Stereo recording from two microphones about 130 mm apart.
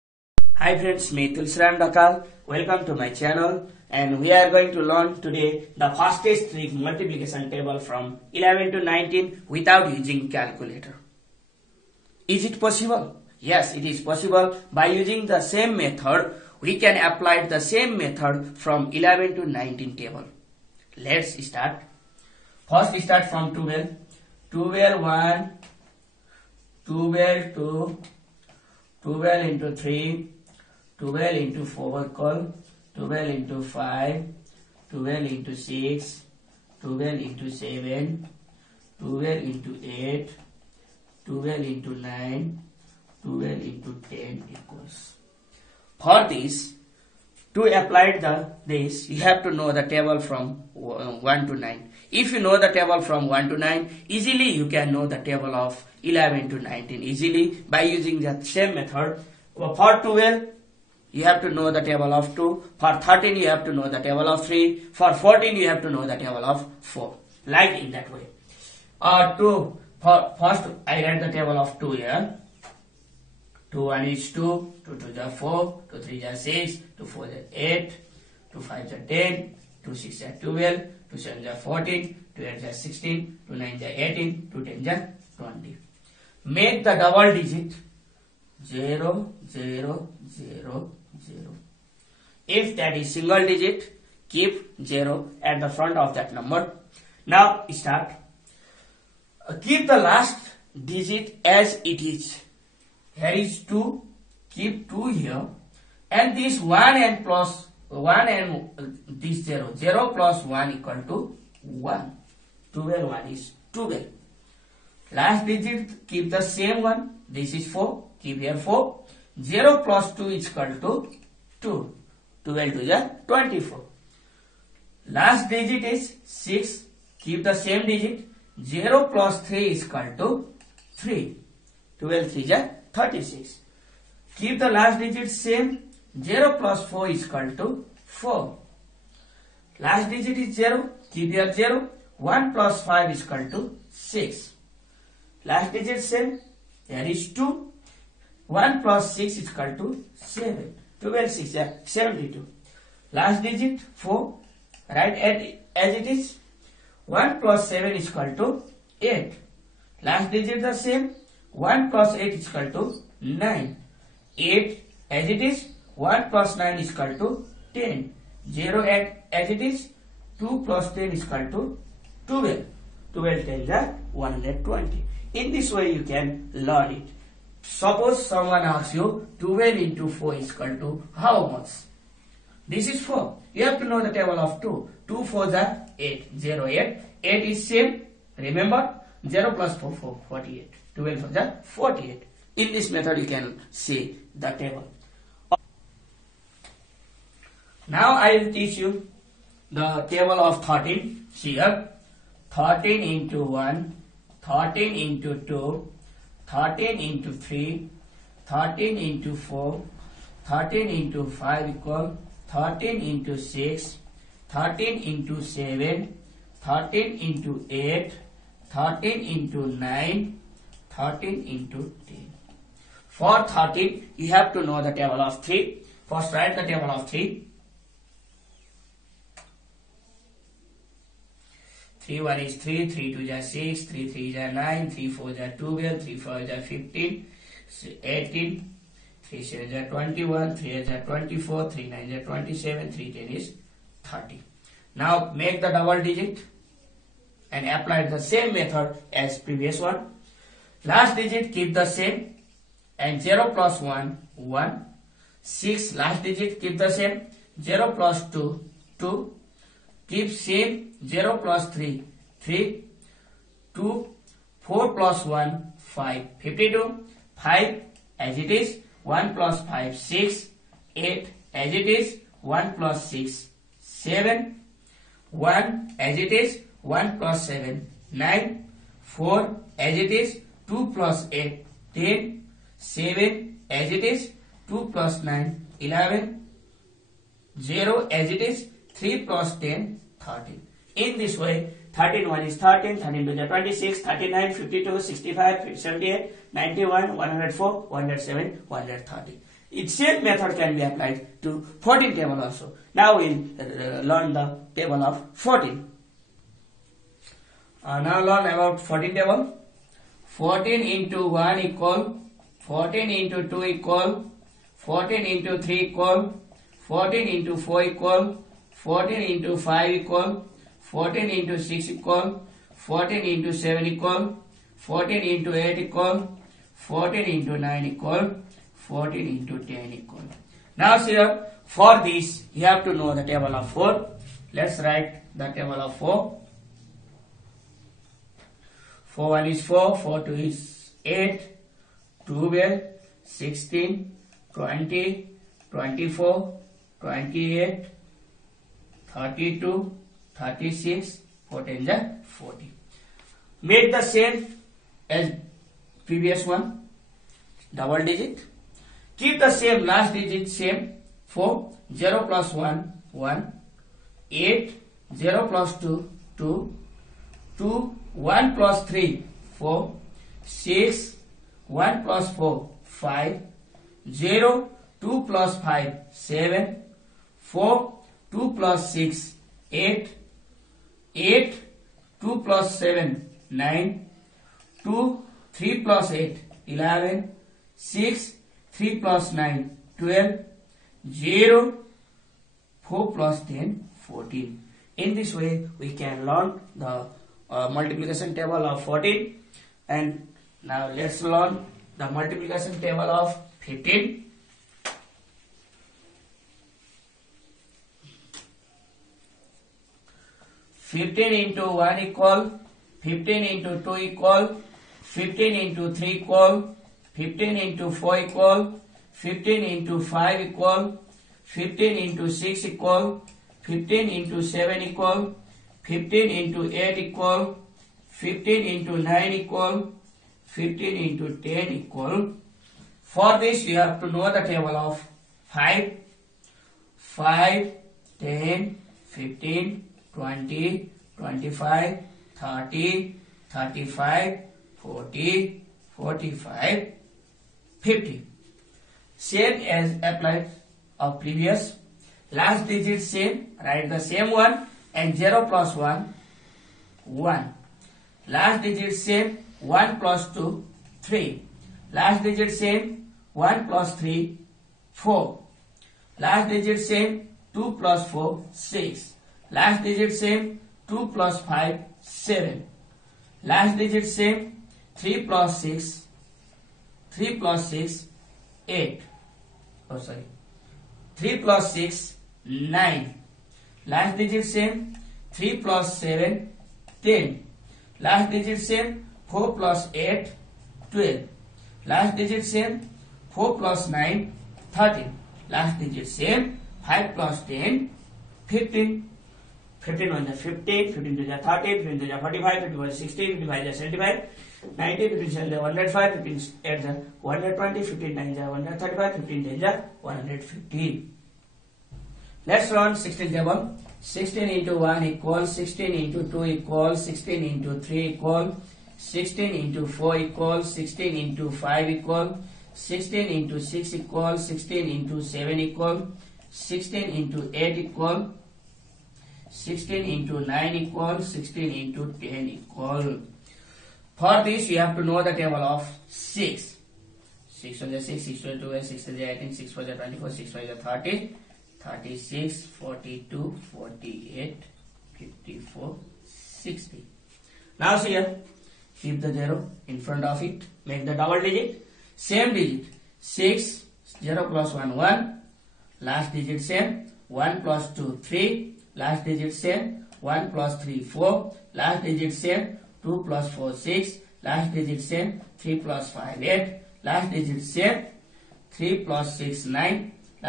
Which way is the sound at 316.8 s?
Centre (ahead or behind).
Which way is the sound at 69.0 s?
15° left (ahead or behind).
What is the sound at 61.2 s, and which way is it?
A man's voice, 10° left (ahead or behind).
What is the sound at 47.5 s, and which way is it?
A man's voice, 5° left (ahead or behind).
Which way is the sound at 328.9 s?
15° left (ahead or behind).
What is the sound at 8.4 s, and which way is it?
A man's voice, 5° left (ahead or behind).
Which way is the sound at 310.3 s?
5° left (ahead or behind).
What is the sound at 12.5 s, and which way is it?
A man's voice, 10° left (ahead or behind).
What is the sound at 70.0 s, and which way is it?
A man's voice, centre (ahead or behind).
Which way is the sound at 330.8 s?
Centre (ahead or behind).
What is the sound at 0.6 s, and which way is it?
A man's voice, centre (ahead or behind).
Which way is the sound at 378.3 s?
Centre (ahead or behind).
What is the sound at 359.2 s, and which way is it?
A woman's voice, 10° left (ahead or behind).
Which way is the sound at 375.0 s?
Centre (ahead or behind).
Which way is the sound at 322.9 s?
Centre (ahead or behind).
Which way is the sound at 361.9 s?
5° left (ahead or behind).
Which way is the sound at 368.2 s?
5° right (ahead or behind).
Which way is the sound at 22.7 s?
15° left (ahead or behind).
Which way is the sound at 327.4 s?
5° left (ahead or behind).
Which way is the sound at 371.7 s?
Centre (ahead or behind).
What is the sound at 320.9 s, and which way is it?
A man's voice, 5° right (ahead or behind).